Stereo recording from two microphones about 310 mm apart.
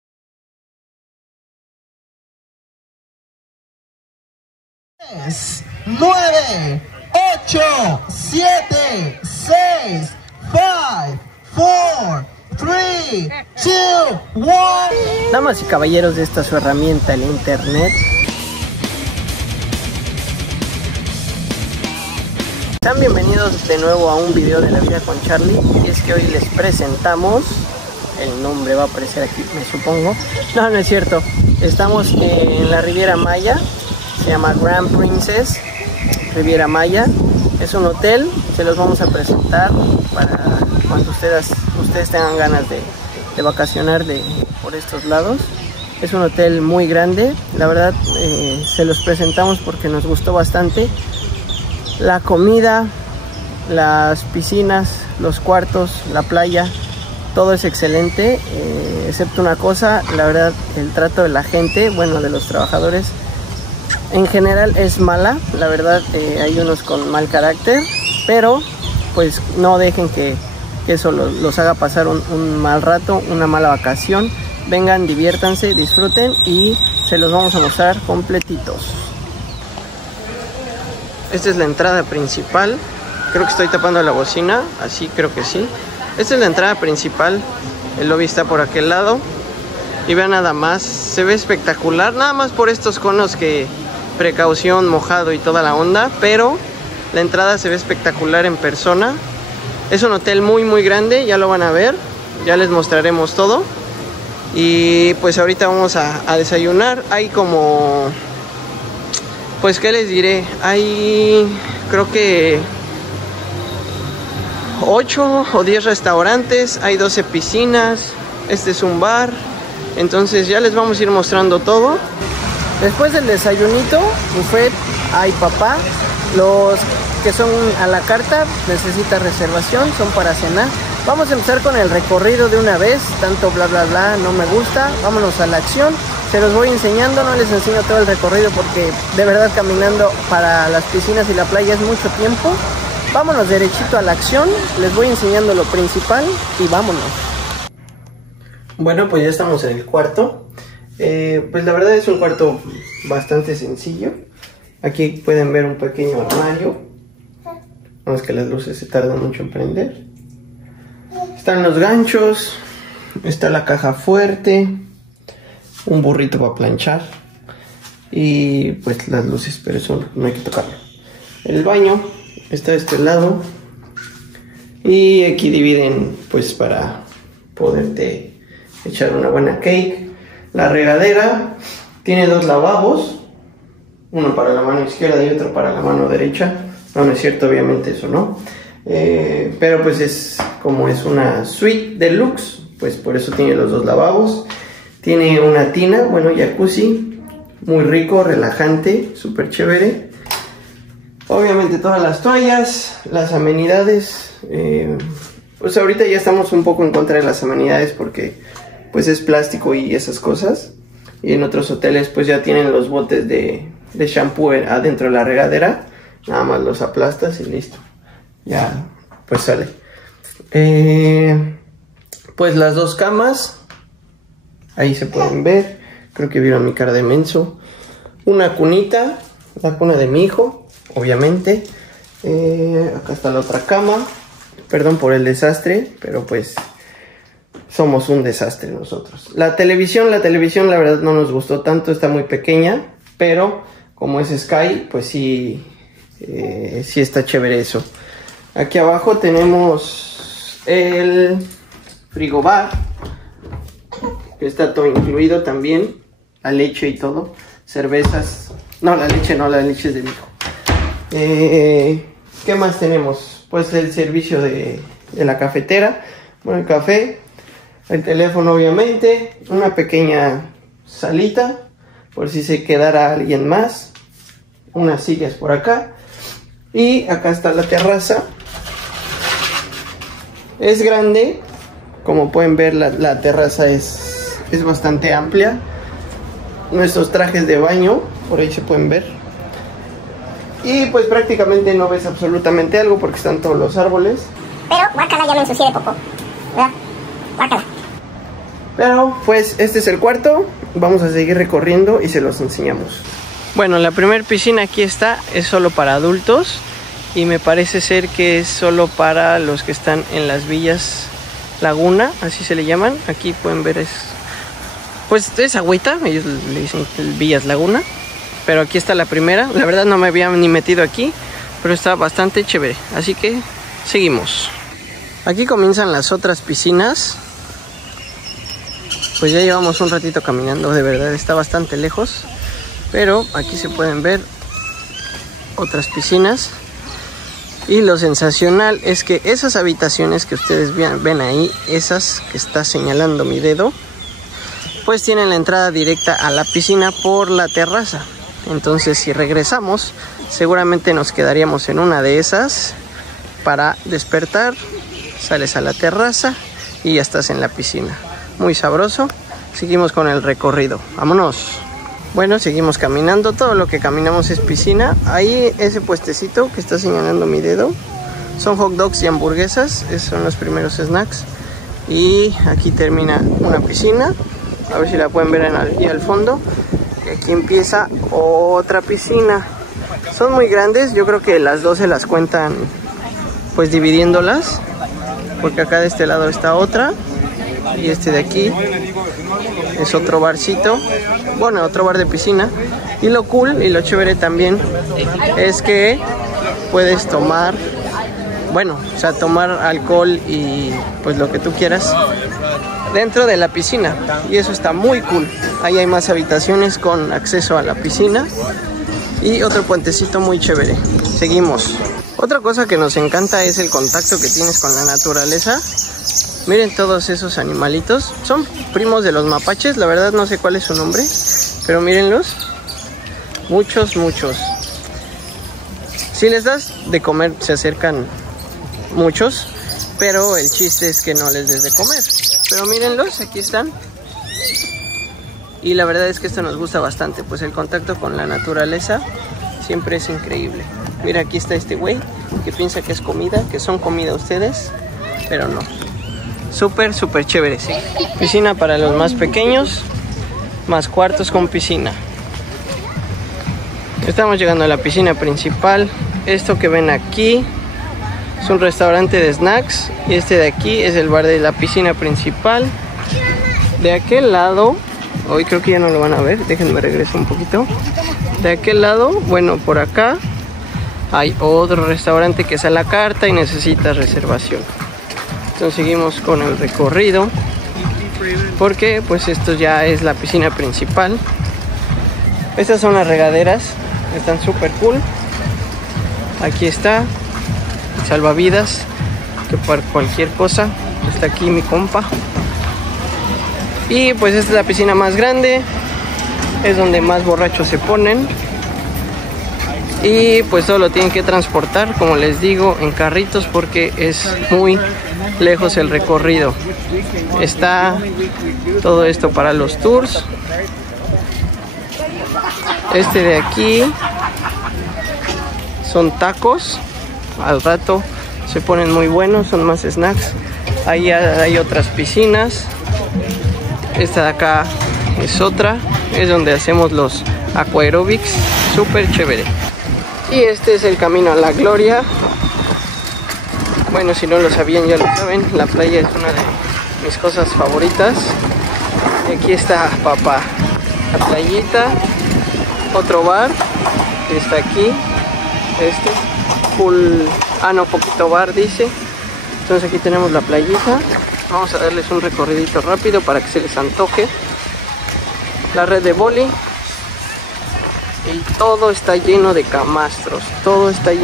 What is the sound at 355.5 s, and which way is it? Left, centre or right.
Speech, centre.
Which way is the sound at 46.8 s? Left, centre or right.
Centre.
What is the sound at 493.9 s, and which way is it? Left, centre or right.
Speech, centre.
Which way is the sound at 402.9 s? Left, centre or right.
Centre.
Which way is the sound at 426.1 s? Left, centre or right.
Centre.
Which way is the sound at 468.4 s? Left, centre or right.
Centre.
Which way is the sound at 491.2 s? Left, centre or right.
Centre.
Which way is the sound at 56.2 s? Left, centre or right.
Centre.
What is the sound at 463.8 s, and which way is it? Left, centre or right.
Speech, centre.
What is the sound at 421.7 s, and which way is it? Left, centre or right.
Speech, centre.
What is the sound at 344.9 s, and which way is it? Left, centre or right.
Speech, centre.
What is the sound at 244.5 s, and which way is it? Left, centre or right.
Speech, centre.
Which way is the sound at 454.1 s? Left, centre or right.
Centre.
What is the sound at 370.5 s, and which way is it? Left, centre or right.
Speech, centre.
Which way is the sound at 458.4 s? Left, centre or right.
Centre.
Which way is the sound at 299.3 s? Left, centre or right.
Centre.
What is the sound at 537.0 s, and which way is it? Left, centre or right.
Speech, centre.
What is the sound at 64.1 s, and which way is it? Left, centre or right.
Speech, centre.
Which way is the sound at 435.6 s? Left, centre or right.
Centre.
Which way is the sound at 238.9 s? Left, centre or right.
Centre.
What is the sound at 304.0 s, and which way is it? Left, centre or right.
Speech, centre.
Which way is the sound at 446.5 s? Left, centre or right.
Centre.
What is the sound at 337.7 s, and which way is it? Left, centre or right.
Speech, centre.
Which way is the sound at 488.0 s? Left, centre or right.
Centre.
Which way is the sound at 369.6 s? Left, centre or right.
Right.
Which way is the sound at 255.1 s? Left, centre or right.
Centre.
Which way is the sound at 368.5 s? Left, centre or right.
Centre.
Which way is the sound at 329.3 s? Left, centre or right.
Centre.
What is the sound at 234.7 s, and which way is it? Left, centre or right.
Speech, centre.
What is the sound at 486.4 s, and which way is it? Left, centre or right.
Speech, centre.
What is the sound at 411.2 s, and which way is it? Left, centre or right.
Speech, centre.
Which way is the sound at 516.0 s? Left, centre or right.
Centre.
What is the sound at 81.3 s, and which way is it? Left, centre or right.
Speech, centre.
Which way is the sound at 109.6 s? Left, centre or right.
Centre.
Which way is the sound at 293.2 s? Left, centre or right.
Centre.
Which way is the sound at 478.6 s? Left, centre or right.
Centre.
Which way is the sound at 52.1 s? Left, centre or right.
Centre.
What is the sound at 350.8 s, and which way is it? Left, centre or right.
Speech, centre.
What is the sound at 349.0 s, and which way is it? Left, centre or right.
Speech, centre.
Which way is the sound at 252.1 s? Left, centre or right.
Centre.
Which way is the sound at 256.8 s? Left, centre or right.
Centre.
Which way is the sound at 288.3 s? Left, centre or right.
Right.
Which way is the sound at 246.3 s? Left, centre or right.
Centre.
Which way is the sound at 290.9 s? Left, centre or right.
Centre.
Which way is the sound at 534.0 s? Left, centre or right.
Centre.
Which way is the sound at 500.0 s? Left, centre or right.
Centre.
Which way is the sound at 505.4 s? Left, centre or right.
Centre.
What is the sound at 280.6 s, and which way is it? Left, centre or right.
Speech, centre.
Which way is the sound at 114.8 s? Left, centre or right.
Centre.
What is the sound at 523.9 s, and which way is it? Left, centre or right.
Speech, centre.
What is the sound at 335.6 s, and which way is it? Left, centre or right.
Speech, centre.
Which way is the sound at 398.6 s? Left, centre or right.
Centre.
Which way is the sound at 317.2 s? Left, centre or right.
Centre.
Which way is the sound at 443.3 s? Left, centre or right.
Centre.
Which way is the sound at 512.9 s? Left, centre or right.
Centre.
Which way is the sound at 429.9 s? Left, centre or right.
Centre.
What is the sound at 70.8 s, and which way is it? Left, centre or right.
Speech, centre.